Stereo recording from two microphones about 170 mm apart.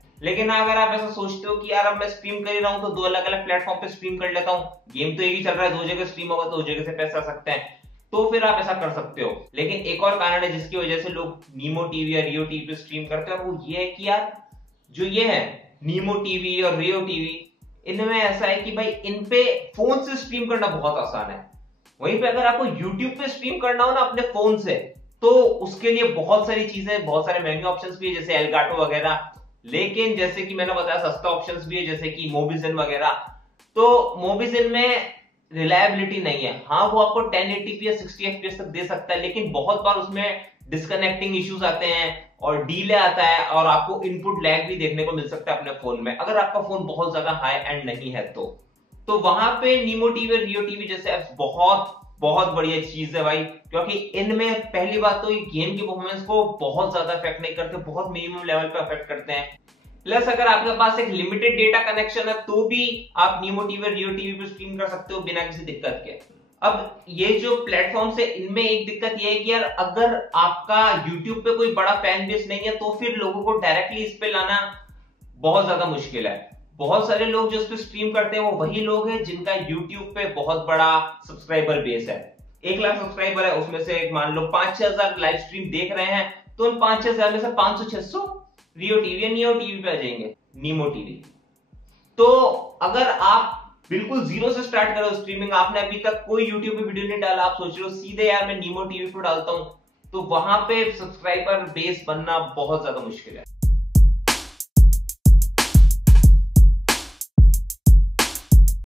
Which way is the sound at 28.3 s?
5° right (ahead or behind).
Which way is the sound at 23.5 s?
10° right (ahead or behind).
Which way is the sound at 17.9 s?
5° right (ahead or behind).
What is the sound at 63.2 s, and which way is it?
A man's voice, centre (ahead or behind).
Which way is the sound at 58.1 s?
5° right (ahead or behind).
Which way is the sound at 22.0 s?
Centre (ahead or behind).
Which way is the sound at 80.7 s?
Centre (ahead or behind).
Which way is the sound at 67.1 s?
Centre (ahead or behind).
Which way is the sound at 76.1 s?
5° right (ahead or behind).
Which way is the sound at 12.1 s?
5° right (ahead or behind).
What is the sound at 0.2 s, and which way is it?
A man's voice, 5° right (ahead or behind).